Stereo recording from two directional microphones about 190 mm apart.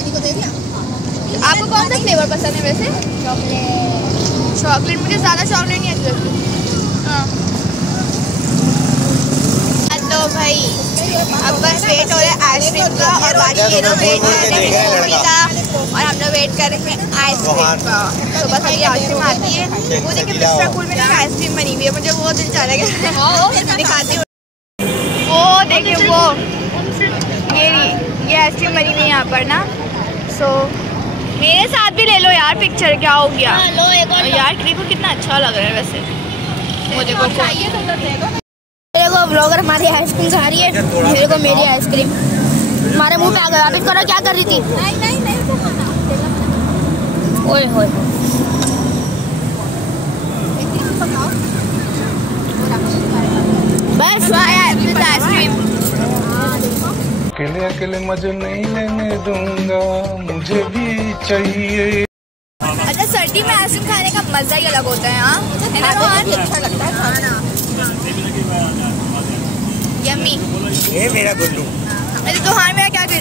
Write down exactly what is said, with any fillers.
आपको कौन सा फ्लेवर पसंद है वैसे? चॉकलेट। चॉकलेट मुझे ज़्यादा चॉकलेट नहीं अच्छी लगती। हाँ तो भाई अब बस वेट हो रहा है आइसक्रीम का और बाकी ये लोग वेट कर रहे हैं कॉफ़ी का और हम लोग वेट कर रहे हैं आइसक्रीम का। तो बस अभी आइसक्रीम आती है। वो देखिए मिस्टर कूल में आइसक्रीम बनी हुई है, मुझे वो दिल चाह रहा है दिखाती हूँ। वो देखिए वो ये ये आइसक्रीम बनी हुई है यहाँ पर ना। सो मेरे साथ भी ले लो यार पिक्चर, क्या हो गया यार? देखो कितना अच्छा लग रहा है वैसे। मुझे को चाहिए तो मेरे को ब्लॉगर हमारी आइसक्रीम खा रही है, मेरे को मेरी आइसक्रीम हमारे मुंह पे आ गया। वापिस करो, क्या कर रही थी? नहीं नहीं नहीं ओए होए बस आइसक्रीम। अकेले अकेले मजे नहीं लेने दूंगा, मुझे भी चाहिए। अच्छा सर्दी में आइसक्रीम खाने का मजा ही अलग होता है। हाँ है ना रोहन? अच्छा लगता है खाना। यम्मी। ये मेरा गुल्लू। अरे तो हाँ मेरा क्या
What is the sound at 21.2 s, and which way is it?
Speech, 5° right (ahead or behind).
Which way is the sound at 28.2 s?
10° left (ahead or behind).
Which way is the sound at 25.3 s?
5° left (ahead or behind).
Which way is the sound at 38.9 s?
15° right (ahead or behind).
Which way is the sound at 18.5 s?
5° right (ahead or behind).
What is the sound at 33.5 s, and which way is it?
Speech, 45° left (ahead or behind).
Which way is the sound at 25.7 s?
5° left (ahead or behind).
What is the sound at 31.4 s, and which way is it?
Speech, 5° left (ahead or behind).